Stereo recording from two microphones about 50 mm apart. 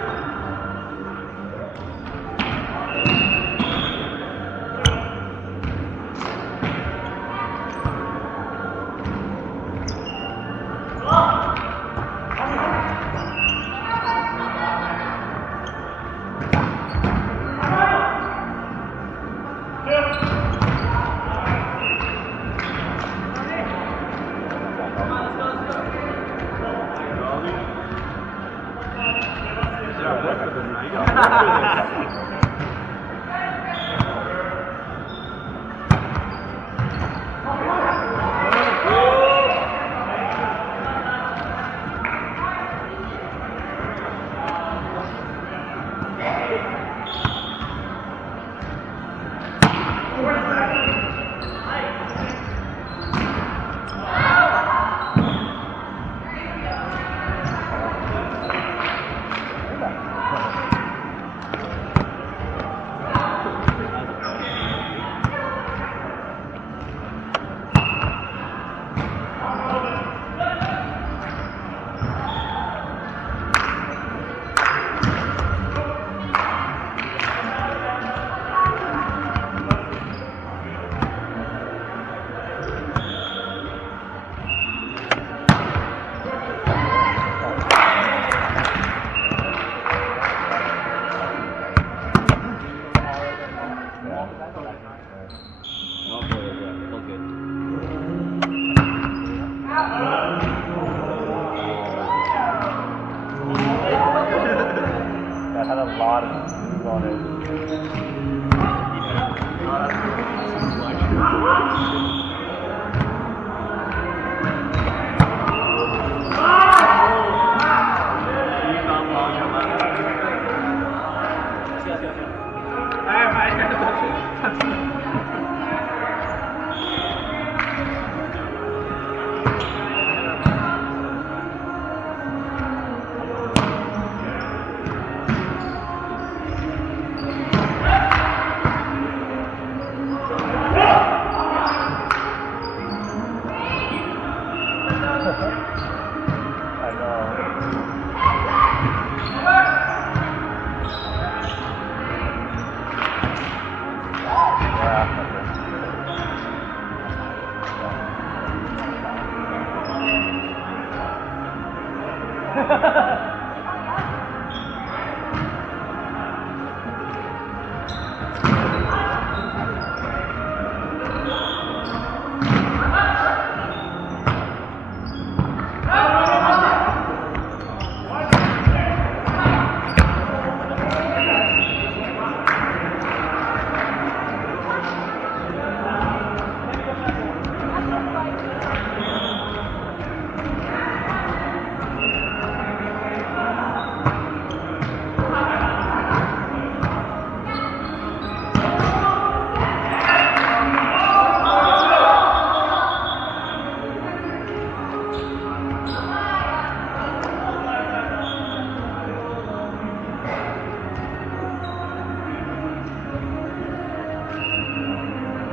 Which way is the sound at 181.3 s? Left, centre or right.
Left.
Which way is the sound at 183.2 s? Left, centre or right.
Left.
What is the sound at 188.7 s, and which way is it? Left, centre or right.
Basketball bounce, left.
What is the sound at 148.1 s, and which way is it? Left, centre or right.
Skidding, left.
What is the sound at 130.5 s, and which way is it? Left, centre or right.
Basketball bounce, left.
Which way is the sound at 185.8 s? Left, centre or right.
Left.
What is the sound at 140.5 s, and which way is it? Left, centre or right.
Basketball bounce, left.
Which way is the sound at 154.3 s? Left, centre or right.
Centre.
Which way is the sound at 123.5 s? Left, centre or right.
Left.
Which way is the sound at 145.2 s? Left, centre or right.
Left.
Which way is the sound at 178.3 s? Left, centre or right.
Left.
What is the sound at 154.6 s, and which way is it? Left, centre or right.
Music, left.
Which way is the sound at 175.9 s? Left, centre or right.
Left.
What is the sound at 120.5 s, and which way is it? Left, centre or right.
Music, centre.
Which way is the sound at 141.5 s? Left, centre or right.
Centre.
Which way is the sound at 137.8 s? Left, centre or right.
Left.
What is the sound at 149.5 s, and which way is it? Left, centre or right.
Basketball bounce, left.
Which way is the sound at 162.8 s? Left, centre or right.
Centre.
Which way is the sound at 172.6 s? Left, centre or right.
Centre.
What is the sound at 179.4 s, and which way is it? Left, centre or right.
Basketball bounce, centre.